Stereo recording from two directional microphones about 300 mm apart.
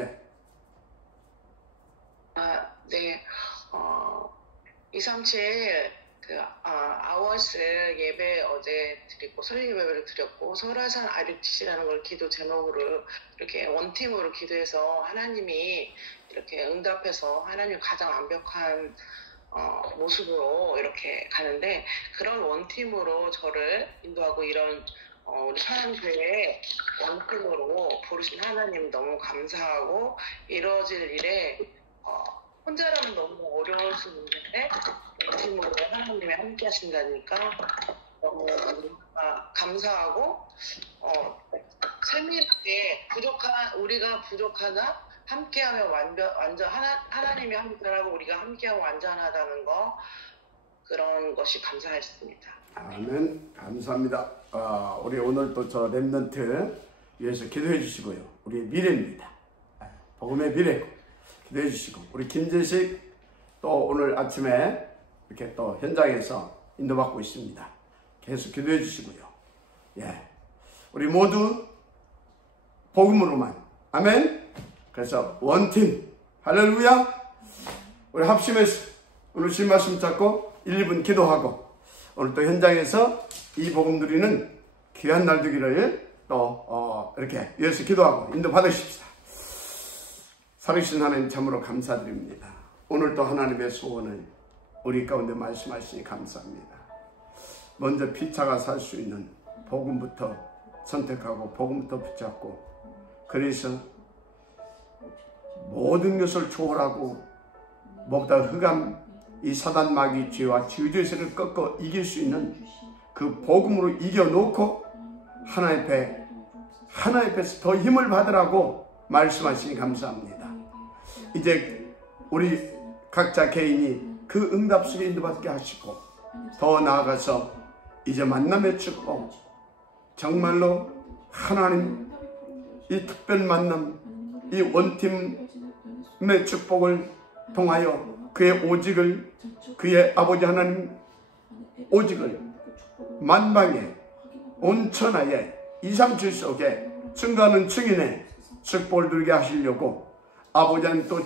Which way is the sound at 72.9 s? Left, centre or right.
Centre.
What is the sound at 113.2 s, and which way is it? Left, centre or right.
Speech, centre.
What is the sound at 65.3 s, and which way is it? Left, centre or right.
Speech, centre.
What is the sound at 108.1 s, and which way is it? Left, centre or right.
Speech, centre.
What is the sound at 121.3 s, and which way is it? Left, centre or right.
Speech, centre.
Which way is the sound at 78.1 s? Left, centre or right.
Centre.